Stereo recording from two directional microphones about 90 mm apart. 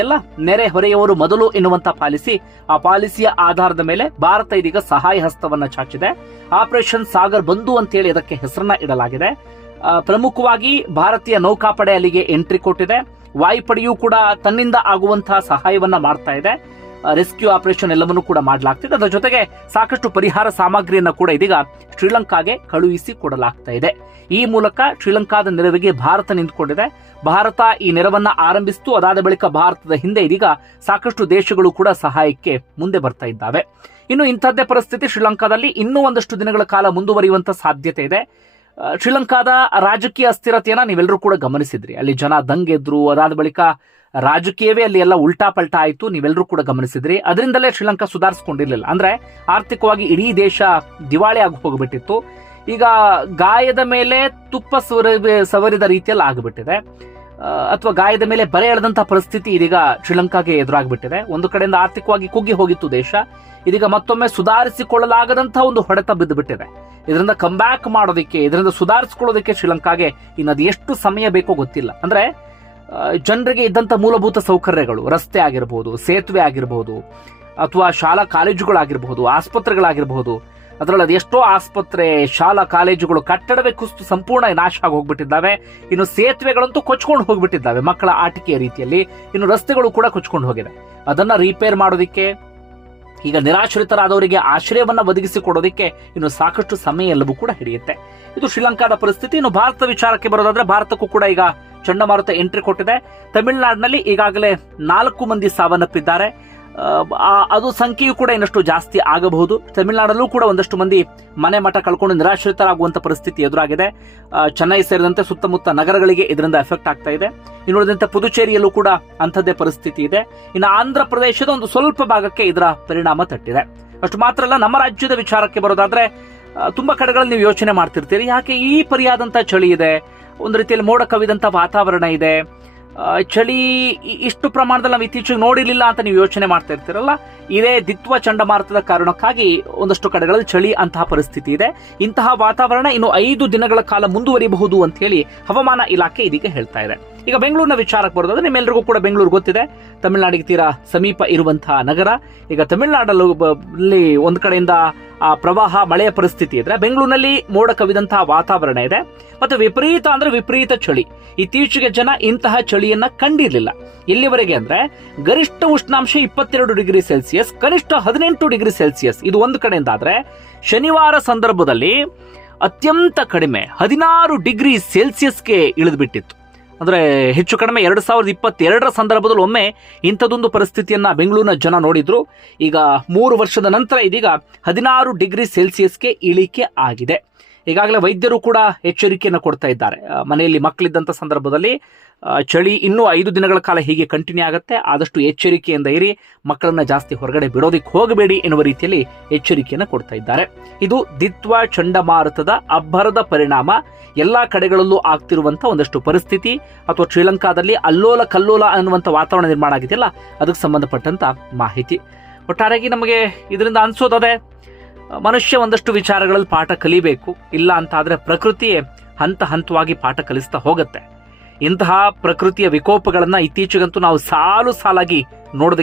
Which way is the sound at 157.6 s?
45° right (ahead or behind).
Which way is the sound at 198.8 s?
40° right (ahead or behind).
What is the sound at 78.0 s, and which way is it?
Speech, 40° right (ahead or behind).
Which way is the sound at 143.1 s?
85° right.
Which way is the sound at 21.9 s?
40° right (ahead or behind).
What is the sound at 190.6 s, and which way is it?
Speech, 30° right (ahead or behind).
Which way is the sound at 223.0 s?
30° right (ahead or behind).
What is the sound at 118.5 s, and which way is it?
Speech, 40° right (ahead or behind).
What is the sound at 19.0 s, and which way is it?
Speech, 35° right (ahead or behind).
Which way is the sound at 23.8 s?
35° right (ahead or behind).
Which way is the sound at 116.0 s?
25° right (ahead or behind).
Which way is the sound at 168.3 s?
70° right (ahead or behind).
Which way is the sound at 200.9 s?
35° right (ahead or behind).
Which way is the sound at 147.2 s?
55° right (ahead or behind).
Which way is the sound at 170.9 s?
20° right (ahead or behind).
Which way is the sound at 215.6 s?
5° right (ahead or behind).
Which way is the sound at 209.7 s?
35° right (ahead or behind).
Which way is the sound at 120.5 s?
40° right (ahead or behind).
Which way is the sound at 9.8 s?
65° right (ahead or behind).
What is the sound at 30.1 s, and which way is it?
Speech, 35° right (ahead or behind).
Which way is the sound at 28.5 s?
50° right (ahead or behind).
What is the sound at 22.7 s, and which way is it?
Speech, 40° right (ahead or behind).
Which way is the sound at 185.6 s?
55° right (ahead or behind).